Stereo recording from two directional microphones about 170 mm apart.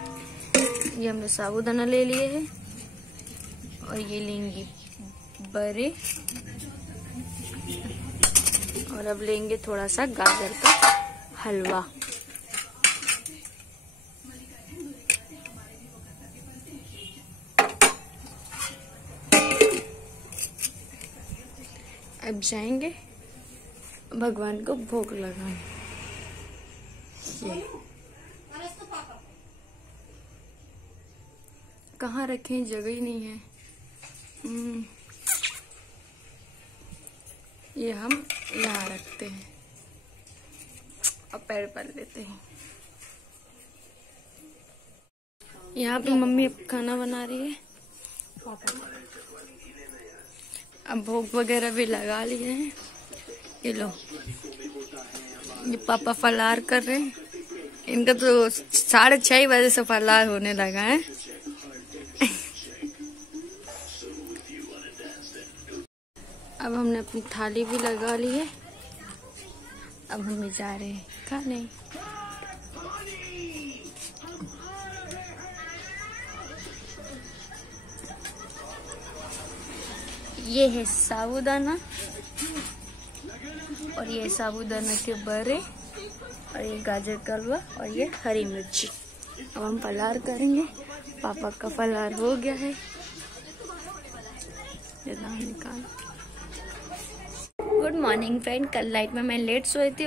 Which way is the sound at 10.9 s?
5° left (ahead or behind).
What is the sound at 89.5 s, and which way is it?
Speech, 15° right (ahead or behind).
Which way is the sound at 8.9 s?
Centre (ahead or behind).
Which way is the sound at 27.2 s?
20° right (ahead or behind).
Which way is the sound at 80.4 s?
5° left (ahead or behind).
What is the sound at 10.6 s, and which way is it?
Music, 20° left (ahead or behind).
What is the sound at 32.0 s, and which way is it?
A woman's voice, 15° right (ahead or behind).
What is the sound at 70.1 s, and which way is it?
Speech, 10° right (ahead or behind).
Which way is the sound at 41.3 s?
10° right (ahead or behind).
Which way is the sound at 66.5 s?
Centre (ahead or behind).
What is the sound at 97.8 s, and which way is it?
A woman's voice, centre (ahead or behind).